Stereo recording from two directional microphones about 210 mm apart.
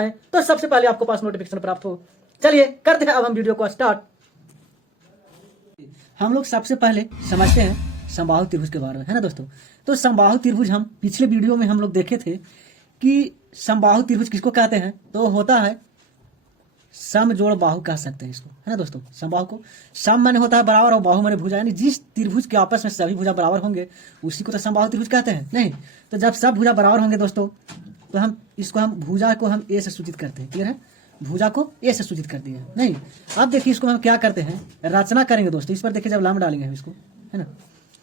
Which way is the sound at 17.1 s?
45° right (ahead or behind).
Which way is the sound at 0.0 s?
5° right (ahead or behind).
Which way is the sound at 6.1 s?
40° right (ahead or behind).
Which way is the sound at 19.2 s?
40° right (ahead or behind).